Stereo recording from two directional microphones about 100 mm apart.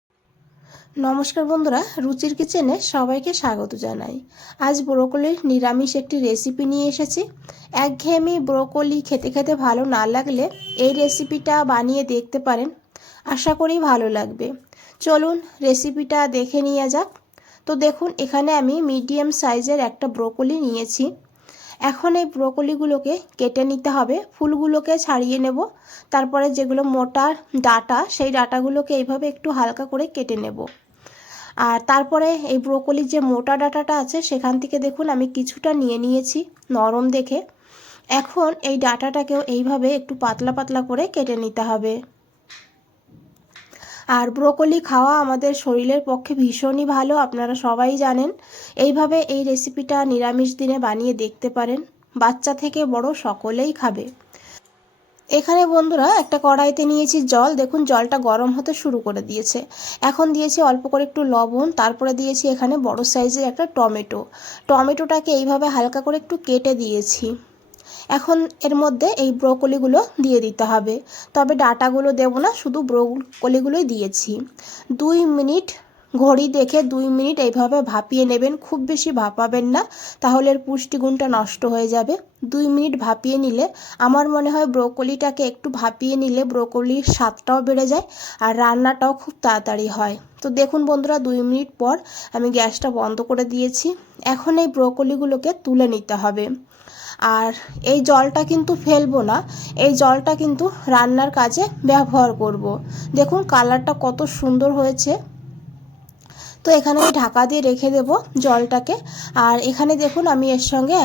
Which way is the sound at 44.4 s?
20° left (ahead or behind).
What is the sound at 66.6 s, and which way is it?
Speech, 35° left (ahead or behind).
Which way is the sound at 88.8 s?
35° left (ahead or behind).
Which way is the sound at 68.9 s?
35° left (ahead or behind).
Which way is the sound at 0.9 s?
25° left (ahead or behind).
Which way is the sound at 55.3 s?
45° left (ahead or behind).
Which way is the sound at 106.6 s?
40° left (ahead or behind).